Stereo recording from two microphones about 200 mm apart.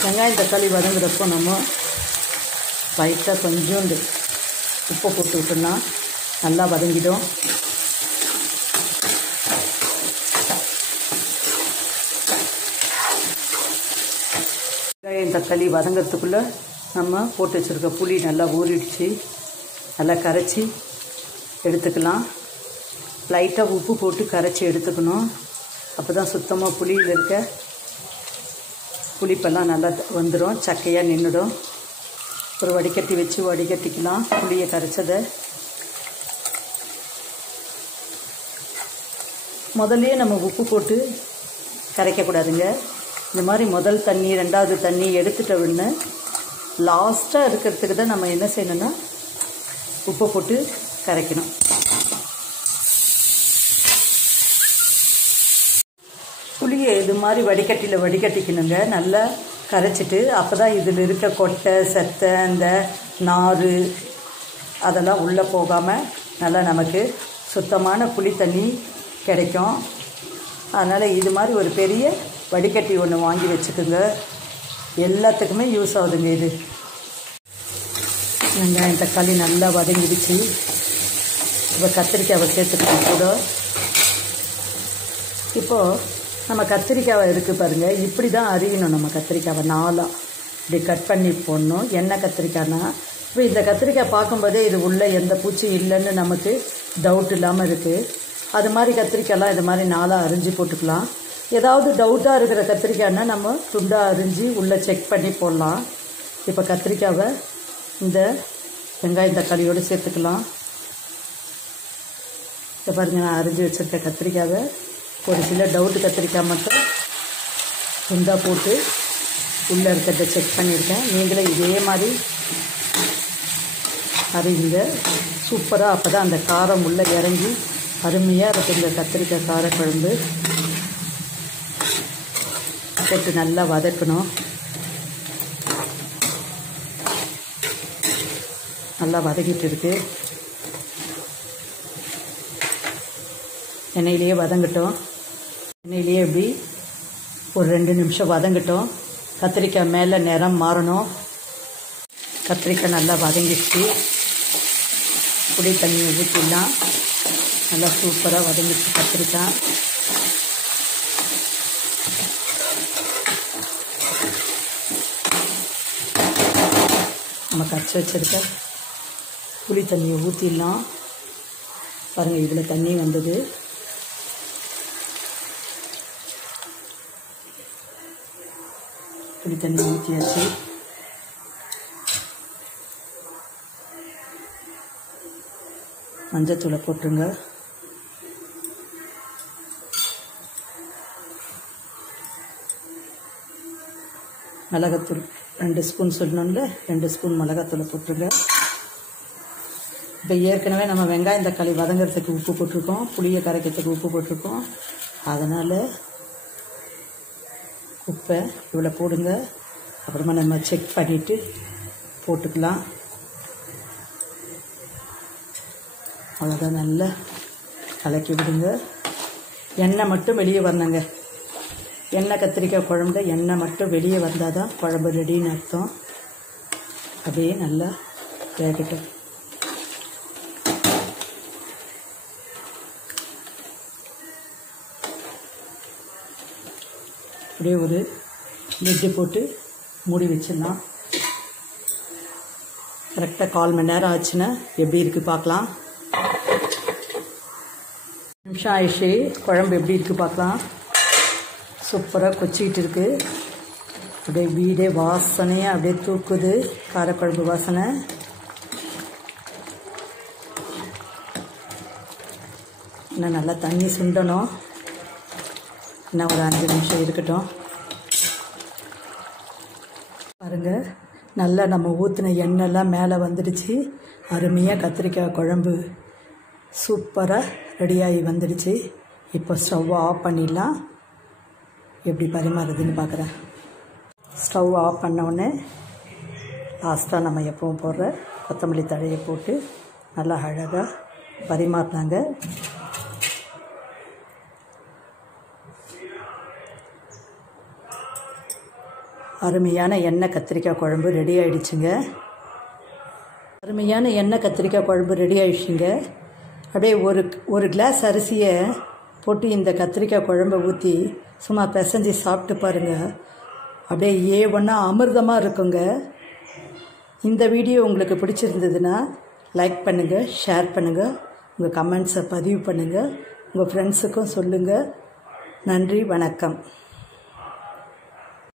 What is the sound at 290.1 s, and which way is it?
A woman's voice, 10° left (ahead or behind).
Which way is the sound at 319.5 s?
20° left (ahead or behind).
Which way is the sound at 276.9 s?
10° left (ahead or behind).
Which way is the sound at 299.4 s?
15° left (ahead or behind).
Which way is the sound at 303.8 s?
20° left (ahead or behind).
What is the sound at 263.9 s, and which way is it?
A man's voice, 10° left (ahead or behind).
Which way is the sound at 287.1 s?
10° left (ahead or behind).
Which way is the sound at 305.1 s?
20° left (ahead or behind).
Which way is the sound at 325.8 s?
20° left (ahead or behind).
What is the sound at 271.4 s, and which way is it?
A man's voice, 10° left (ahead or behind).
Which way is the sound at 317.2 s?
20° left (ahead or behind).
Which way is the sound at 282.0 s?
15° left (ahead or behind).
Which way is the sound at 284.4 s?
10° left (ahead or behind).